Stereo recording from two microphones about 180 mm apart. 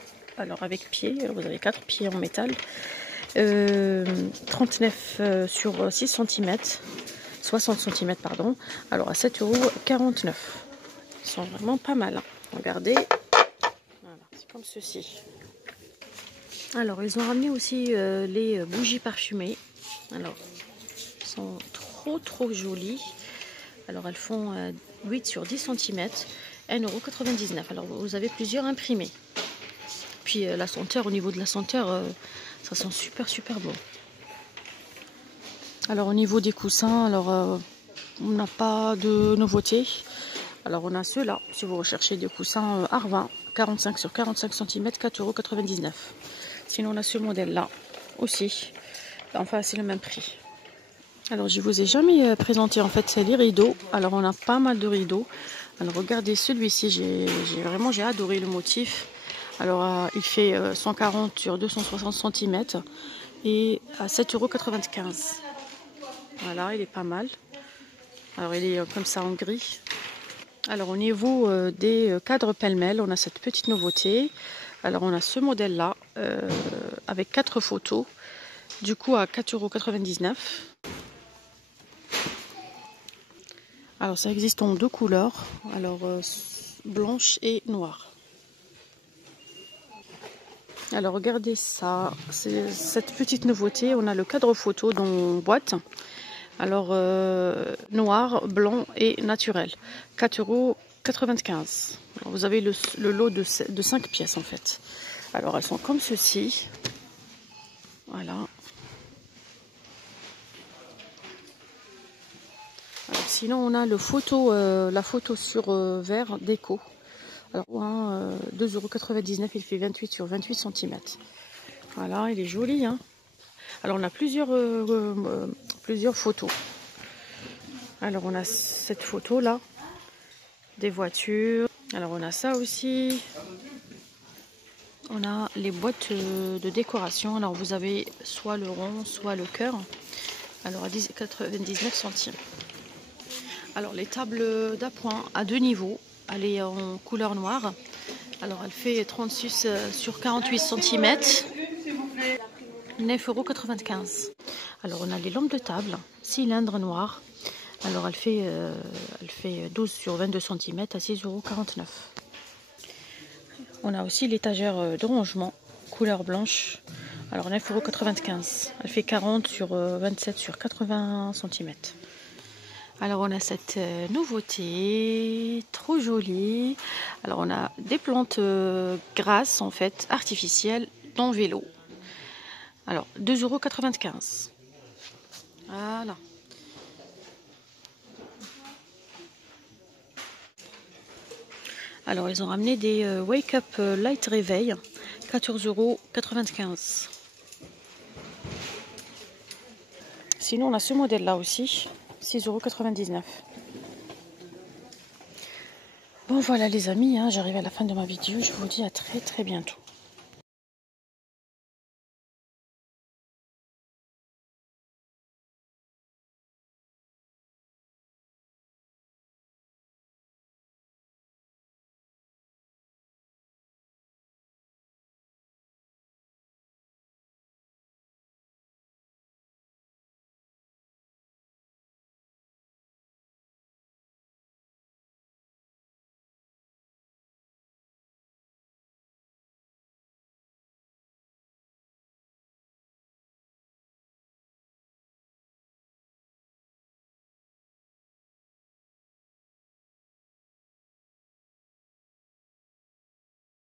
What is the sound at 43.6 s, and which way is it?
Speech, 25° left (ahead or behind).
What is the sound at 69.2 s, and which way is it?
Speech, 15° left (ahead or behind).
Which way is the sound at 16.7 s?
10° left (ahead or behind).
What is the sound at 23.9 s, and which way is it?
Speech, 5° left (ahead or behind).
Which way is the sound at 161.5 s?
10° left (ahead or behind).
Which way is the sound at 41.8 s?
25° left (ahead or behind).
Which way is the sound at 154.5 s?
15° left (ahead or behind).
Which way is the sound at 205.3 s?
15° left (ahead or behind).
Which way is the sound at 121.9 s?
Centre (ahead or behind).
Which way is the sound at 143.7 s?
5° right (ahead or behind).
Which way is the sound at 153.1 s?
5° right (ahead or behind).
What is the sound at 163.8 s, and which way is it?
Speech, 10° left (ahead or behind).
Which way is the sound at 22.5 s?
5° left (ahead or behind).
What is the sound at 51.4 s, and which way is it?
Speech, 30° left (ahead or behind).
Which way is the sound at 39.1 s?
40° left (ahead or behind).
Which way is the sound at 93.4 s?
5° left (ahead or behind).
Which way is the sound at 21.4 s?
Centre (ahead or behind).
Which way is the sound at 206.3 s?
20° left (ahead or behind).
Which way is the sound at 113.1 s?
10° left (ahead or behind).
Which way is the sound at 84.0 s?
35° left (ahead or behind).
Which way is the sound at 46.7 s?
5° left (ahead or behind).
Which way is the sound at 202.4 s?
20° left (ahead or behind).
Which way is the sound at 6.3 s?
15° left (ahead or behind).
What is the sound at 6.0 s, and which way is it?
Speech, 10° right (ahead or behind).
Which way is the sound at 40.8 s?
15° left (ahead or behind).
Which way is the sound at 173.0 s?
5° left (ahead or behind).